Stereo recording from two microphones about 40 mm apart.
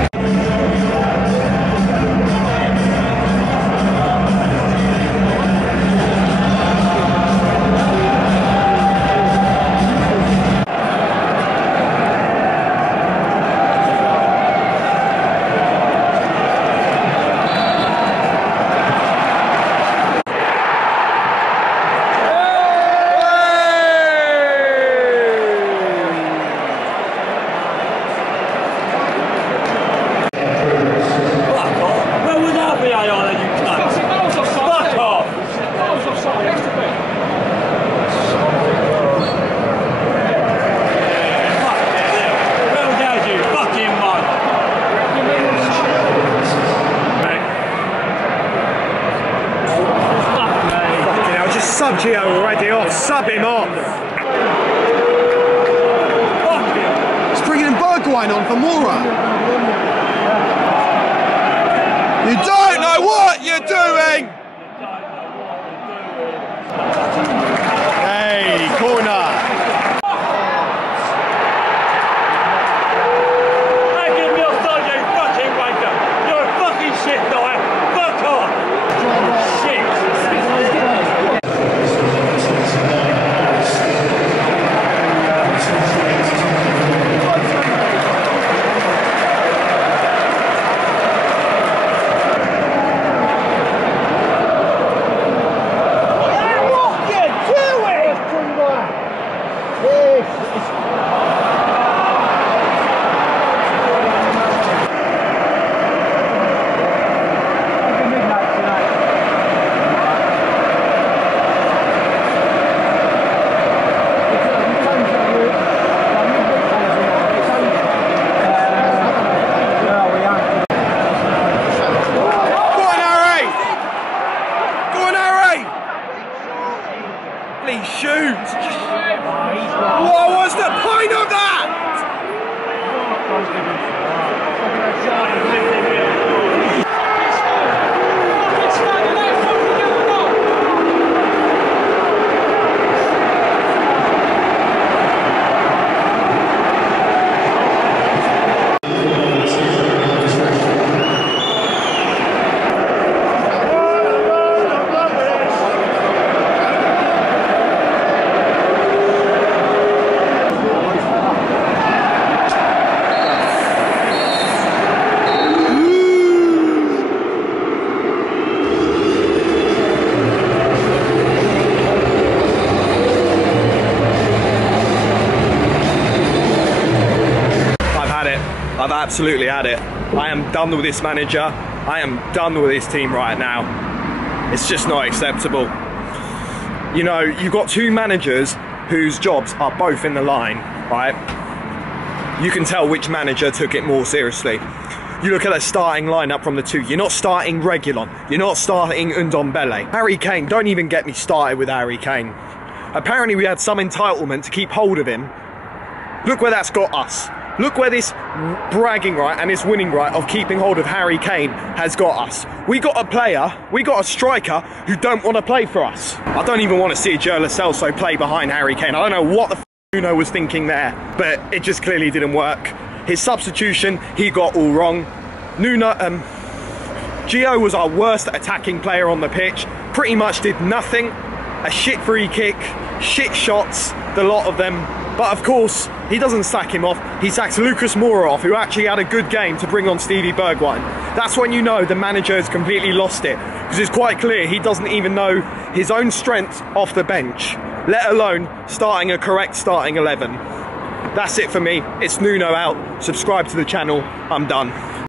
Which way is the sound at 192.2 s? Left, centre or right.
Centre.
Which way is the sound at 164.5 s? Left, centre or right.
Centre.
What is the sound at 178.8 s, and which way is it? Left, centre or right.
Speech, centre.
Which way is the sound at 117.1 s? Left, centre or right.
Left.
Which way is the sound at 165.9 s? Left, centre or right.
Centre.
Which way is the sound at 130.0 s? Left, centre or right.
Centre.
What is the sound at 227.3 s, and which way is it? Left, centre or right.
Speech, centre.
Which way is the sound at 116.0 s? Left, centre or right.
Centre.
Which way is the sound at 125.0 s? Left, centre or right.
Centre.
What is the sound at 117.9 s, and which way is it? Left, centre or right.
Run, centre.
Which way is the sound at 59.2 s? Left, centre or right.
Centre.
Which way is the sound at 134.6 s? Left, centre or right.
Centre.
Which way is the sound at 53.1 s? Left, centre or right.
Centre.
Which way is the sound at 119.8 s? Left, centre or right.
Centre.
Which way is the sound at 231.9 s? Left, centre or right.
Centre.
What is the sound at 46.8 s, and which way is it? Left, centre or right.
Artillery fire, centre.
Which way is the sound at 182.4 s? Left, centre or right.
Centre.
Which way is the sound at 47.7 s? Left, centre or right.
Centre.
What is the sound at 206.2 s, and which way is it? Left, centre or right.
Speech, centre.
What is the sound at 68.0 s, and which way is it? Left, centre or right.
Run, centre.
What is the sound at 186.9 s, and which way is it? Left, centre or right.
Speech, centre.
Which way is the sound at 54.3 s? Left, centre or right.
Centre.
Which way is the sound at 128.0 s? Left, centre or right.
Centre.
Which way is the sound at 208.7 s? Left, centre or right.
Centre.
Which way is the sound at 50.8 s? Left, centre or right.
Centre.